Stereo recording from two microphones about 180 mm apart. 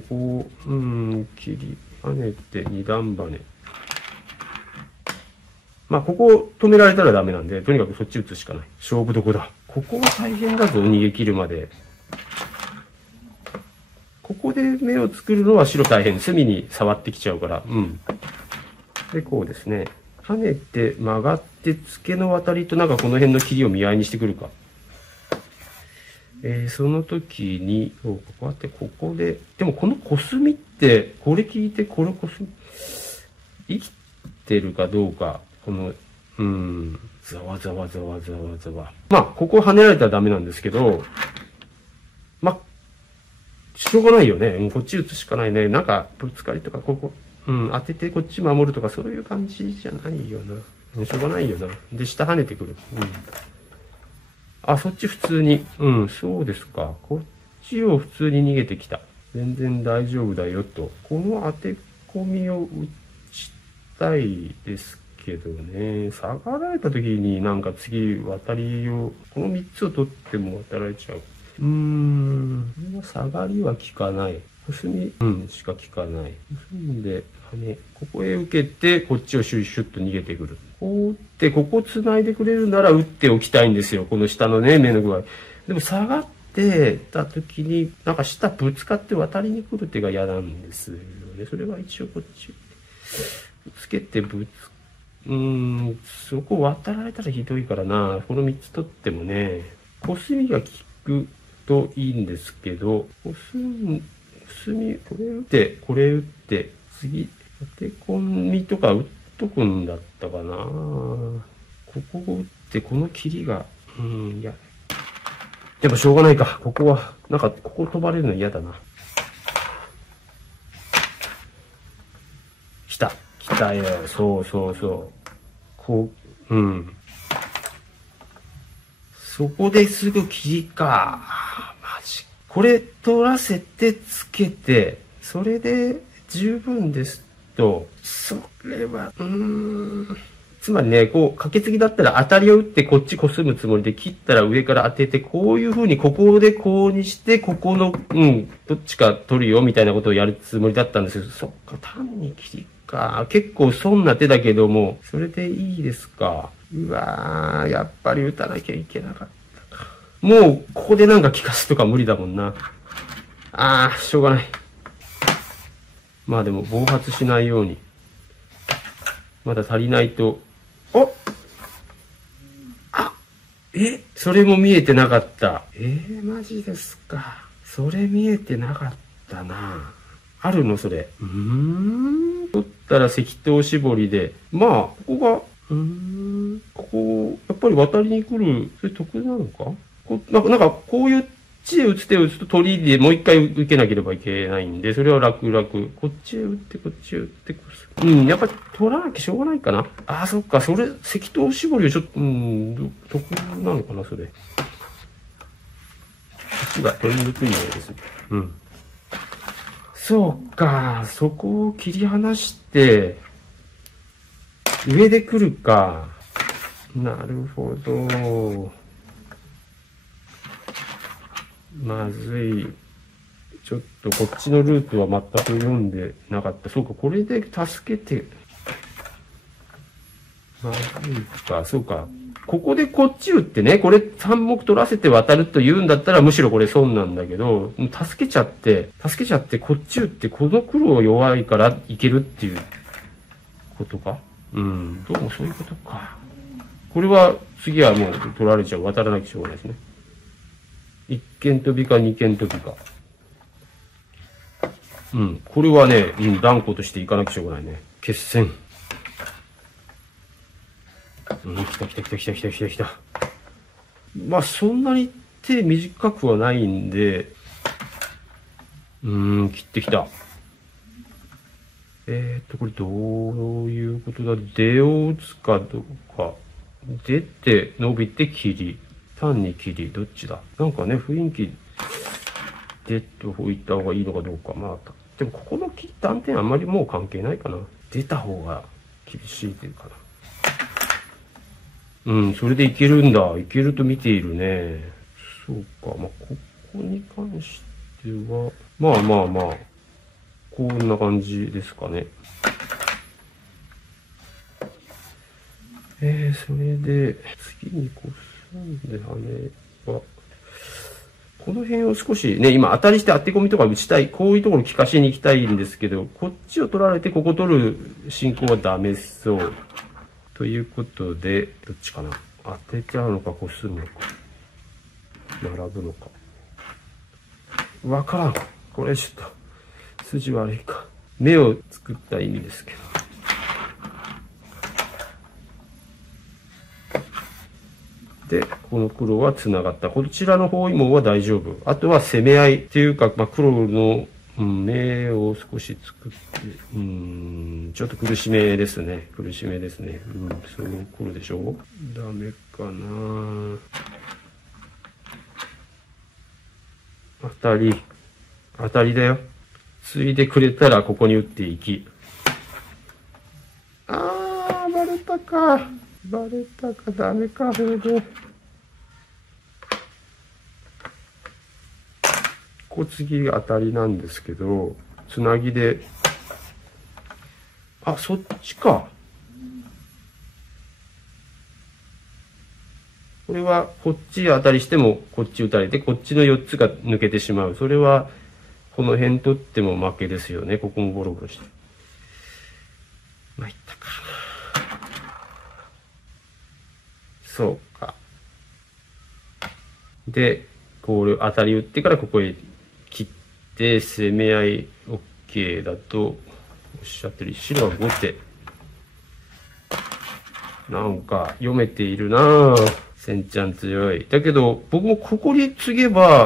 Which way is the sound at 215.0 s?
15° left (ahead or behind).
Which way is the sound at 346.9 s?
5° left (ahead or behind).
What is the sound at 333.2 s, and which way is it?
Coin, 30° right (ahead or behind).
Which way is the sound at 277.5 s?
10° left (ahead or behind).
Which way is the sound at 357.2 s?
10° left (ahead or behind).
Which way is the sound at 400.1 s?
5° left (ahead or behind).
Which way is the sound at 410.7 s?
10° left (ahead or behind).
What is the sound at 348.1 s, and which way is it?
Speech, 5° left (ahead or behind).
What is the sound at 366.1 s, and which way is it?
Speech, 10° left (ahead or behind).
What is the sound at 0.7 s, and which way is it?
Speech, 10° left (ahead or behind).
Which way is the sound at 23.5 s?
10° left (ahead or behind).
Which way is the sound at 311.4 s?
10° left (ahead or behind).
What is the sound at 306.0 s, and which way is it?
Speech, 10° left (ahead or behind).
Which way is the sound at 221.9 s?
10° left (ahead or behind).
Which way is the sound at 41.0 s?
30° right (ahead or behind).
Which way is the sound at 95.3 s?
10° left (ahead or behind).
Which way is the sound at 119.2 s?
35° left (ahead or behind).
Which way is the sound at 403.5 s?
5° left (ahead or behind).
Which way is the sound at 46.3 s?
10° left (ahead or behind).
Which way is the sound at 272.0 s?
10° left (ahead or behind).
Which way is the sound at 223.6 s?
10° left (ahead or behind).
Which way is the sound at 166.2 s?
10° left (ahead or behind).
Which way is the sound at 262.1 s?
5° left (ahead or behind).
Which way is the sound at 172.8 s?
5° left (ahead or behind).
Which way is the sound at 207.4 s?
35° left (ahead or behind).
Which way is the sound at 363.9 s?
5° left (ahead or behind).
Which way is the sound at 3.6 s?
30° right (ahead or behind).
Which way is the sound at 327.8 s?
10° left (ahead or behind).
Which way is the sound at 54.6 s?
10° left (ahead or behind).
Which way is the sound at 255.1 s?
5° left (ahead or behind).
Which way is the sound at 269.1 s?
10° left (ahead or behind).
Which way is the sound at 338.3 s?
10° left (ahead or behind).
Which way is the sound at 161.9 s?
10° left (ahead or behind).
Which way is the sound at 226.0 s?
5° left (ahead or behind).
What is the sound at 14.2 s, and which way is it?
Speech, 10° left (ahead or behind).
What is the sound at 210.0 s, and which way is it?
Speech, 10° left (ahead or behind).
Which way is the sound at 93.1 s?
10° left (ahead or behind).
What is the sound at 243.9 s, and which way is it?
Speech, 10° left (ahead or behind).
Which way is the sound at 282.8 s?
10° left (ahead or behind).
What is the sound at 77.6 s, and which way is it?
Speech, 10° left (ahead or behind).